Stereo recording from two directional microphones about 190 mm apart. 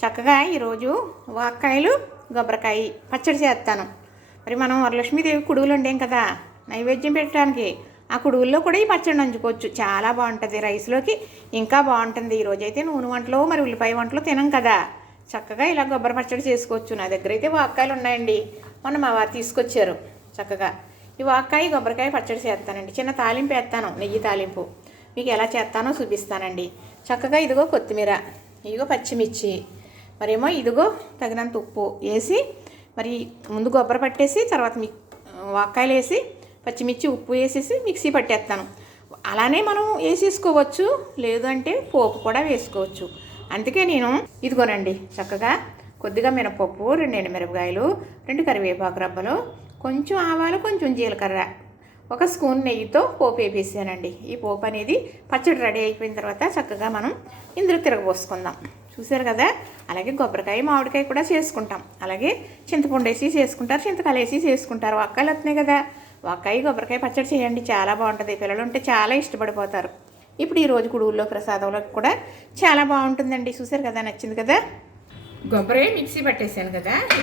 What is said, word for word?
చక్కగా ఈరోజు వాక్కాయలు కొబ్బరికాయ పచ్చడి చేస్తాను. మరి మనం వరలక్ష్మీదేవి కుడువులు వండాం కదా నైవేద్యం పెట్టడానికి, ఆ కుడువుల్లో కూడా ఈ పచ్చడి నంచుకోవచ్చు. చాలా బాగుంటుంది, రైస్లోకి ఇంకా బాగుంటుంది. ఈరోజైతే నూనె వంటలు మరి ఉల్లిపాయ వంటలు తినం కదా, చక్కగా ఇలా కొబ్బరి పచ్చడి చేసుకోవచ్చు. నా దగ్గర అయితే వాక్కాయలు ఉన్నాయండి, మొన్న మా వారు తీసుకొచ్చారు. చక్కగా ఈ వాక్కాయ కొబ్బరికాయ పచ్చడి చేస్తానండి. చిన్న తాలింపు వేస్తాను, నెయ్యి తాలింపు. మీకు ఎలా చేస్తానో చూపిస్తానండి. చక్కగా ఇదిగో కొత్తిమీర, ఇదిగో పచ్చిమిర్చి, మరేమో ఇదిగో తగినంత ఉప్పు వేసి, మరి ముందు కొబ్బరి పట్టేసి తర్వాత మీ వాక్కాయలు వేసి పచ్చిమిర్చి ఉప్పు వేసేసి మిక్సీ పట్టేస్తాను. అలానే మనం వేసేసుకోవచ్చు, లేదు అంటే పోపు కూడా వేసుకోవచ్చు. అందుకే నేను ఇదిగోనండి చక్కగా కొద్దిగా మినపప్పు, రెండు ఎండుమిరపకాయలు, రెండు కరివేపాకు రబ్బలు, కొంచెం ఆవాలు, కొంచెం జీలకర్ర, ఒక స్పూన్ నెయ్యితో పోపు వేపేసానండి. ఈ పోపు అనేది పచ్చడి రెడీ అయిపోయిన తర్వాత చక్కగా మనం ఇందులో తిరగబోసుకుందాం. చూసారు కదా, అలాగే కొబ్బరికాయ మామిడికాయ కూడా చేసుకుంటాం. అలాగే చింతపండు వేసి చేసుకుంటారు, చింతకాయలు వేసి చేసుకుంటారు. వాక్కాయలు వస్తున్నాయి కదా, వాక్కాయ కొబ్బరికాయ పచ్చడి చేయండి, చాలా బాగుంటుంది. పిల్లలు ఉంటే చాలా ఇష్టపడిపోతారు. ఇప్పుడు ఈరోజు కుడువుల్లో ప్రసాదంలో కూడా చాలా బాగుంటుందండి. చూసారు కదా, నచ్చింది కదా. కొబ్బరి మిక్సీ పట్టేసాను కదా, ఈ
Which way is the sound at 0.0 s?
5° right (ahead or behind).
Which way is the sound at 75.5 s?
55° right (ahead or behind).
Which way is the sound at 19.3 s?
5° right (ahead or behind).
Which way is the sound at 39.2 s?
Centre (ahead or behind).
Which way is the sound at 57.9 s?
5° right (ahead or behind).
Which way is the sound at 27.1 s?
5° left (ahead or behind).